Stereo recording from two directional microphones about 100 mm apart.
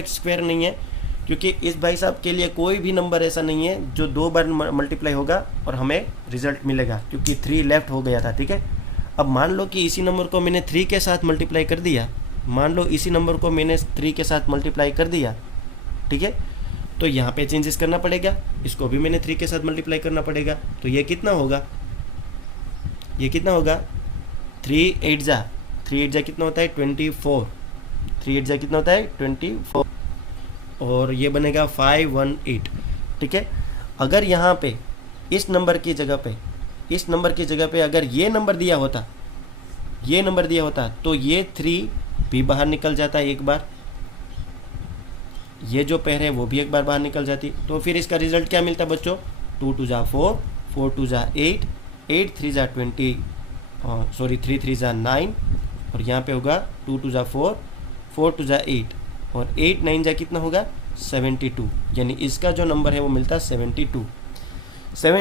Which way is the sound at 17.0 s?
90° left.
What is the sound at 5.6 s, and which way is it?
Speech, 10° left (ahead or behind).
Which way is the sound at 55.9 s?
85° left.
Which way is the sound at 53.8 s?
70° left (ahead or behind).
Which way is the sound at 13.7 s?
70° left (ahead or behind).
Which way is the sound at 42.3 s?
85° left.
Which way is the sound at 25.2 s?
50° left (ahead or behind).